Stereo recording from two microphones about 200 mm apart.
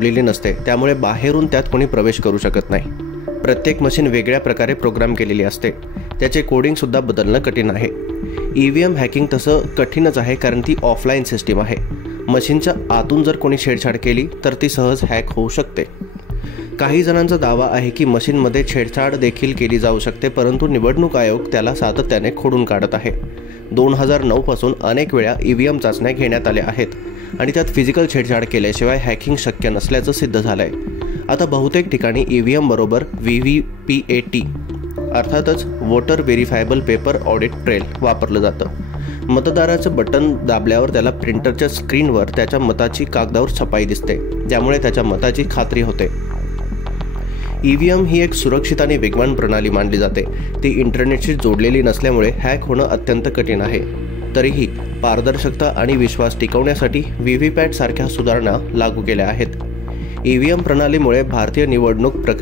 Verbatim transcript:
लिहिली नसते, त्यामुळे बाहेरून त्यात कोणी प्रवेश करू शकत नाही. प्रत्येक मशीन वेगळ्या प्रकारे प्रोग्राम केलेली असते, त्याचे कोडिंगसुद्धा बदलणं कठीण आहे. ई व्ही एम हॅकिंग तसं कठीणच आहे, कारण ती ऑफलाईन सिस्टीम आहे. मशीनच्या आतून जर कोणी छेडछाड केली तर ती सहज हॅक होऊ शकते. काही जणांचा दावा आहे की मशीनमध्ये छेडछाड देखील केली जाऊ शकते, परंतु निवडणूक आयोग त्याला सातत्याने खोडून काढत आहे. दोन हजार नऊ पासून अनेक वेळा ई व्ही एम चाचण्या घेण्यात आल्या आहेत आणि त्यात फिजिकल छेडछाड केल्याशिवाय हॅकिंग शक्य नसल्याचं सिद्ध झालं आहे. आता बहुतेक ठिकाणी ई व्ही एम बरोबर V V P A T अर्थातच वोटर व्हेरिफायबल पेपर ऑडिट ट्रेल वापरलं जातं. मतदाराचं बटन दाबल्यावर त्याला प्रिंटरच्या स्क्रीनवर त्याच्या मताची कागदावर छपाई दिसते, त्यामुळे त्याच्या मताची खात्री होते. ई व्ही एम ही एक सुरक्षित आणि वेगवान प्रणाली मानली जाते. ती इंटरनेटशी जोडलेली नसल्यामुळे हॅक होणं अत्यंत कठीण आहे. तरीही पारदर्शकता आणि विश्वास टिकवण्यासाठी व्ही व्ही पॅट सारख्या सुधारणा लागू केल्या आहेत. ई व्ही एम प्रणालीमुळे भारतीय निवडणूक प्रक्रिया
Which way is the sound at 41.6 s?
45° left (ahead or behind).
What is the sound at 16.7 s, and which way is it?
Speech, 55° left (ahead or behind).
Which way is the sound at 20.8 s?
40° left (ahead or behind).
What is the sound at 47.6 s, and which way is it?
Speech, 45° left (ahead or behind).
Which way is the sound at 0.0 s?
45° left (ahead or behind).